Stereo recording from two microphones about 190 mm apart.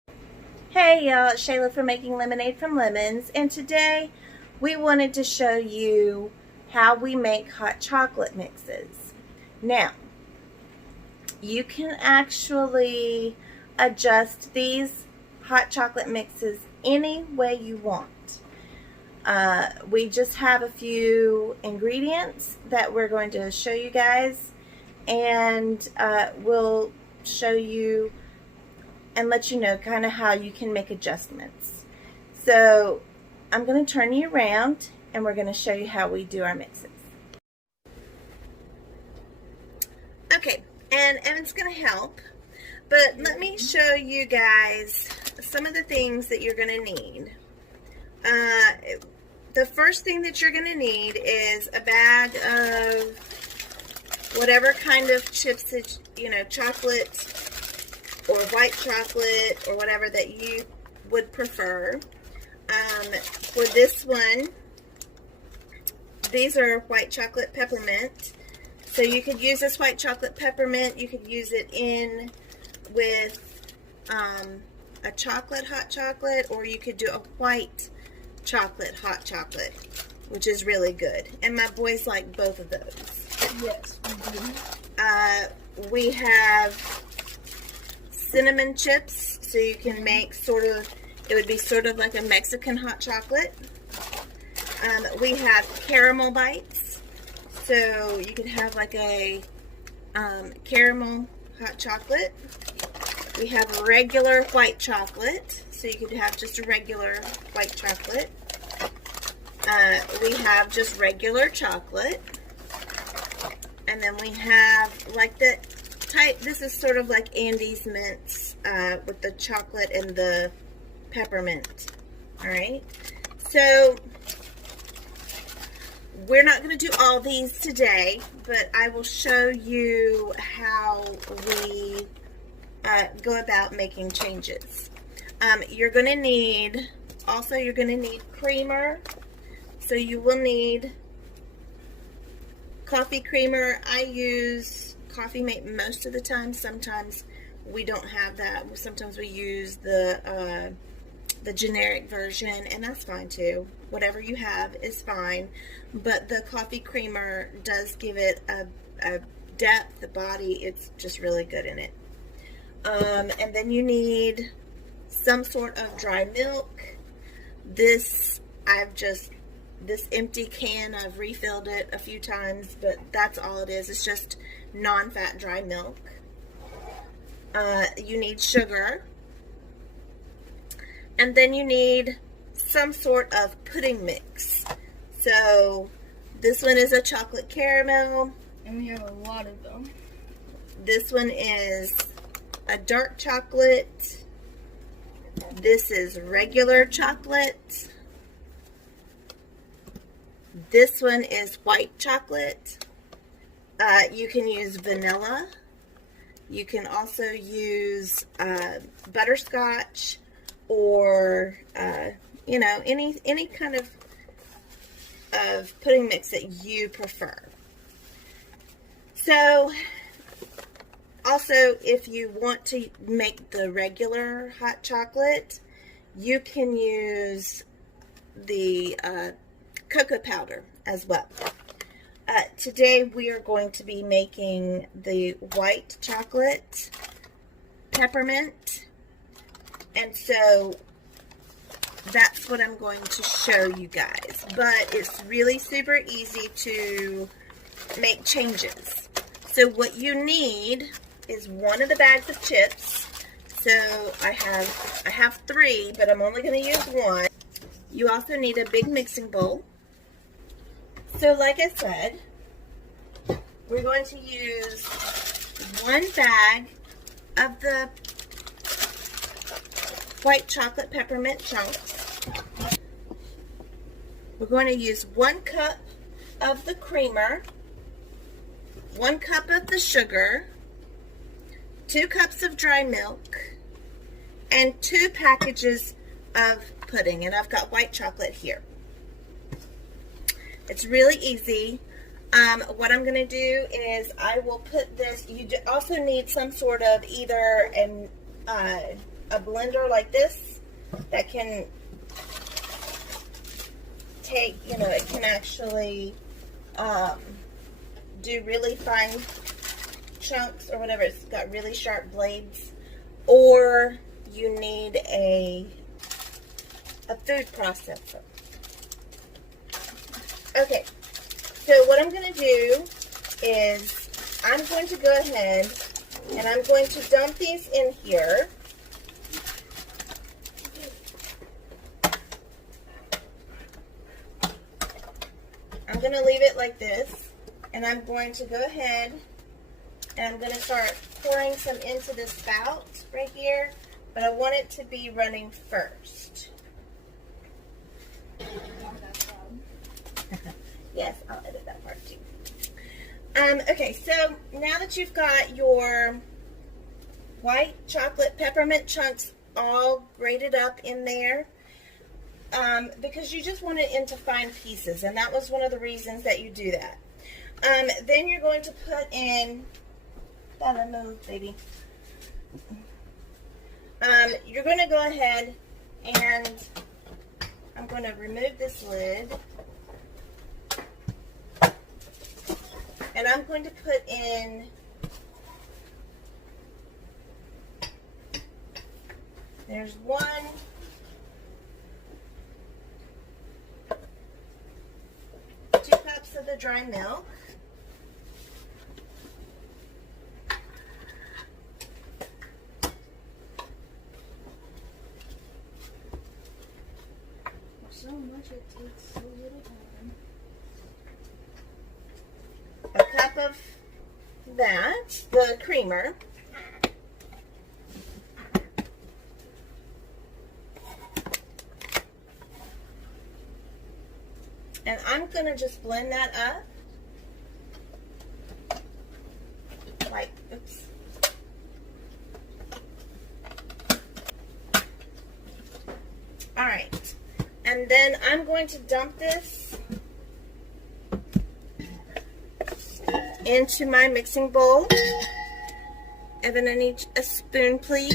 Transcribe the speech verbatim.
Hey y'all, it's Shayla from Making Lemonade from Lemons, and today we wanted to show you how we make hot chocolate mixes. Now, you can actually adjust these hot chocolate mixes any way you want. Uh, we just have a few ingredients that we're going to show you guys, and uh, we'll show you and let you know kind of how you can make adjustments. So I'm going to turn you around and we're going to show you how we do our mixes. Okay, and Evan's going to help, but let me show you guys some of the things that you're going to need. Uh, the first thing that you're going to need is a bag of whatever kind of chips, that, you know, chocolate or white chocolate or whatever that you would prefer. Um, for this one, these are white chocolate peppermint. So you could use this white chocolate peppermint. You could use it in with um, a chocolate hot chocolate, or you could do a white chocolate hot chocolate, which is really good. And my boys like both of those. Yes. Mm-hmm. uh, we have cinnamon chips, so you can make sort of, it would be sort of like a Mexican hot chocolate. Um, we have caramel bites, so you could have like a um, caramel hot chocolate. We have regular white chocolate, so you could have just a regular white chocolate. Uh, we have just regular chocolate, and then we have like the type, this is sort of like Andes mints uh, with the chocolate and the peppermint. Alright, so we're not going to do all these today, but I will show you how we uh, go about making changes. Um, you're going to need, also you're going to need creamer, so you will need coffee creamer. I use Coffee Mate most of the time. Sometimes we don't have that. Sometimes we use the uh, the generic version, and that's fine too. Whatever you have is fine, but the coffee creamer does give it a, a depth, the body. It's just really good in it. Um, and then you need some sort of dry milk. This I've just this empty can, I've refilled it a few times, but that's all it is. It's just non-fat dry milk. Uh, you need sugar, and then you need some sort of pudding mix. So this one is a chocolate caramel, and we have a lot of them. This one is a dark chocolate. This is regular chocolate. This one is white chocolate. Uh, you can use vanilla. You can also use uh, butterscotch, or uh, you know, any any kind of of pudding mix that you prefer. So, also, if you want to make the regular hot chocolate, You can use the uh, cocoa powder as well. Uh, today we are going to be making the white chocolate peppermint, and so that's what I'm going to show you guys. But it's really super easy to make changes. So what you need is one of the bags of chips. So I have I have three, but I'm only going to use one. You also need a big mixing bowl. So like I said, we're going to use one bag of the white chocolate peppermint chunks. We're going to use one cup of the creamer, one cup of the sugar, two cups of dry milk, and two packages of pudding. And I've got white chocolate here. It's really easy. Um, what I'm going to do is I will put this, you also need some sort of either an, uh, a blender like this that can take, you know, it can actually um, do really fine chunks or whatever. It's got really sharp blades. Or you need a, a food processor. Okay, so what I'm going to do is I'm going to go ahead and I'm going to dump these in here. I'm going to leave it like this, and I'm going to go ahead and I'm going to start pouring some into this spout right here, but I want it to be running first. Yes, I'll edit that part too. Um, okay, so now that you've got your white chocolate peppermint chunks all grated up in there, um, because you just want it into fine pieces, and that was one of the reasons that you do that. Um, then you're going to put in, gotta move, baby. Um, you're going to go ahead and I'm going to remove this lid. And I'm going to put in there's one, two cups of the dry milk, so much it takes so little time. A cup of that, the creamer, and I'm going to just blend that up, like, oops, all right, and then I'm going to dump this into my mixing bowl. Evan, I need a spoon, please.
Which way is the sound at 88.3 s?
60° left (ahead or behind).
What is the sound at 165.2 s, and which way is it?
Speech, 60° left (ahead or behind).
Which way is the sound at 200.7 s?
60° left (ahead or behind).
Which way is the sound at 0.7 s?
5° right (ahead or behind).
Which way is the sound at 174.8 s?
80° left.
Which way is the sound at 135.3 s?
60° left (ahead or behind).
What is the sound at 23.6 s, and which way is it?
A woman's voice, 5° right (ahead or behind).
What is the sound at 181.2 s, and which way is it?
Speech, 60° left (ahead or behind).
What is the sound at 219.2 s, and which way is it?
Speech, 50° left (ahead or behind).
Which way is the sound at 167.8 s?
60° left (ahead or behind).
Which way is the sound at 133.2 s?
60° left (ahead or behind).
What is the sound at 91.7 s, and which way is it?
A woman's voice, 60° left (ahead or behind).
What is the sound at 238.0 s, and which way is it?
Speech, 60° left (ahead or behind).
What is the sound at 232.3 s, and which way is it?
Speech, 55° left (ahead or behind).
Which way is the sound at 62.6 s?
60° left (ahead or behind).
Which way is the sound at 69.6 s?
60° left (ahead or behind).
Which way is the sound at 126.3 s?
60° left (ahead or behind).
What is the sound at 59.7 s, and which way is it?
Speech, 80° left.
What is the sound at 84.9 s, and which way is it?
A woman's voice, 55° left (ahead or behind).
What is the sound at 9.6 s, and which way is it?
Speech, 5° right (ahead or behind).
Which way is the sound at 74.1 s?
65° left (ahead or behind).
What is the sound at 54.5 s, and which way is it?
Speech, 65° left (ahead or behind).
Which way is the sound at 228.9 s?
55° left (ahead or behind).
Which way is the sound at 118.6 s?
60° left (ahead or behind).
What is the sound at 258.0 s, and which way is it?
Speech, 75° left (ahead or behind).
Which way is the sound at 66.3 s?
65° left (ahead or behind).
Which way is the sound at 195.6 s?
55° left (ahead or behind).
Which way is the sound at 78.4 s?
65° left (ahead or behind).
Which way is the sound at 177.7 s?
60° left (ahead or behind).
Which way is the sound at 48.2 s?
60° left (ahead or behind).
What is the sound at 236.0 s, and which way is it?
Speech, 55° left (ahead or behind).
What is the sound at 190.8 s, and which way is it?
Speech, 55° left (ahead or behind).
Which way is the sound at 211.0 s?
50° left (ahead or behind).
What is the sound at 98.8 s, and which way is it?
Speech, 75° left (ahead or behind).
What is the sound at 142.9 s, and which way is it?
A woman's voice, 55° left (ahead or behind).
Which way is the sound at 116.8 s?
60° left (ahead or behind).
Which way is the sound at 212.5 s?
50° left (ahead or behind).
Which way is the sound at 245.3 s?
60° left (ahead or behind).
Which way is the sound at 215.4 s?
50° left (ahead or behind).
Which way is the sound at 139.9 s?
55° left (ahead or behind).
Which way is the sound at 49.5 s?
60° left (ahead or behind).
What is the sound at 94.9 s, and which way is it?
Speech, 80° left.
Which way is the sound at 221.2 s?
55° left (ahead or behind).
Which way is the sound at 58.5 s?
60° left (ahead or behind).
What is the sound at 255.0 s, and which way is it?
Speech, 60° left (ahead or behind).